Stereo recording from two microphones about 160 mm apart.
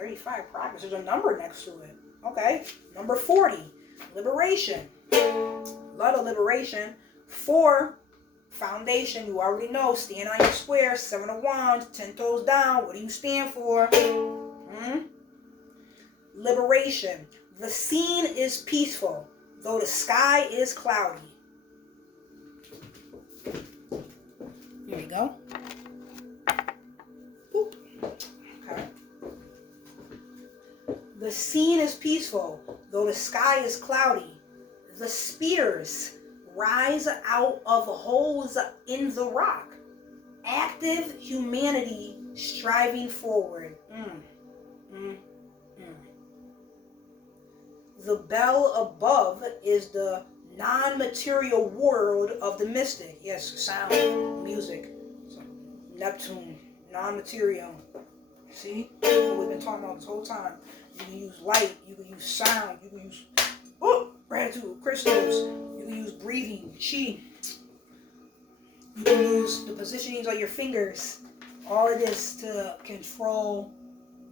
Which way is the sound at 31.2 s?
15° right (ahead or behind).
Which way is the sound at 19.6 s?
20° right (ahead or behind).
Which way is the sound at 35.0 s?
20° right (ahead or behind).